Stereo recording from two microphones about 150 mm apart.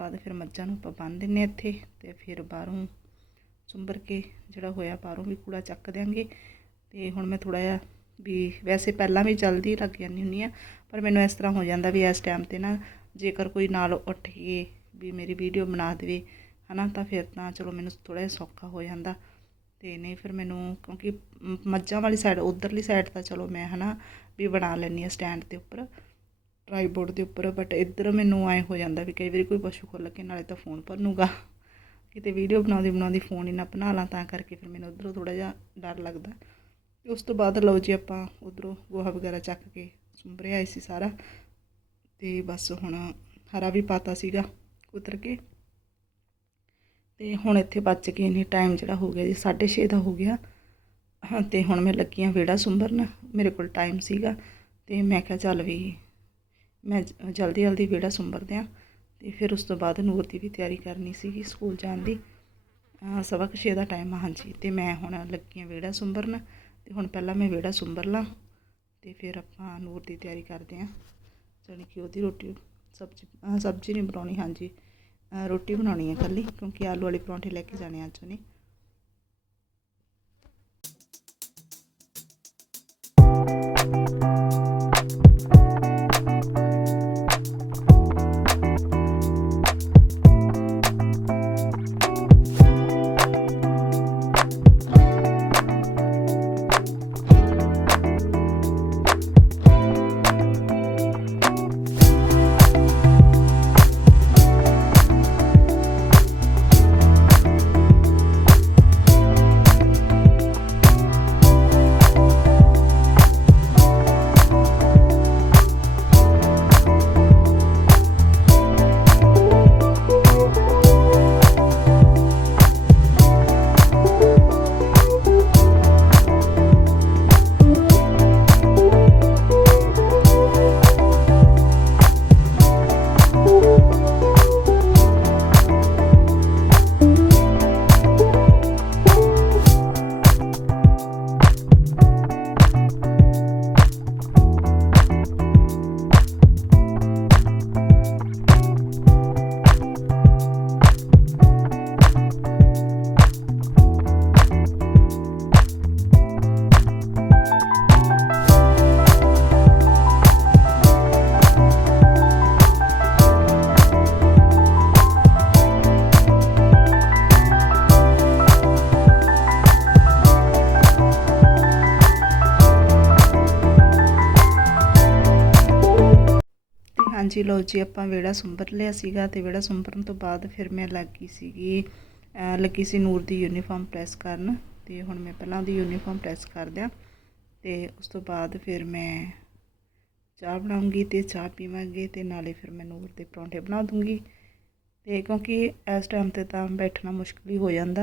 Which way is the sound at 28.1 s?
10° right (ahead or behind).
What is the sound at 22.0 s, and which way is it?
Speech, 10° right (ahead or behind).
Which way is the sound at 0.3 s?
15° right (ahead or behind).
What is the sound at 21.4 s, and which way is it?
Speech, centre (ahead or behind).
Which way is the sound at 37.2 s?
25° right (ahead or behind).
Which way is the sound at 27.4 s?
25° right (ahead or behind).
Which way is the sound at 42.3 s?
30° right (ahead or behind).